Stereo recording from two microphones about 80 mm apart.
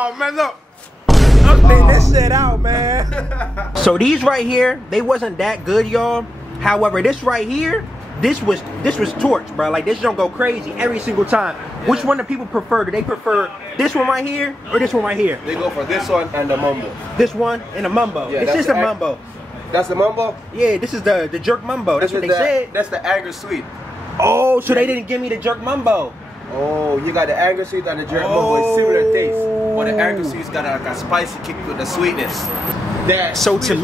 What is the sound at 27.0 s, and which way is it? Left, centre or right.
Speech, right.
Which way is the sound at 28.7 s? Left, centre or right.
Right.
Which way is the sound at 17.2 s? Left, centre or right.
Centre.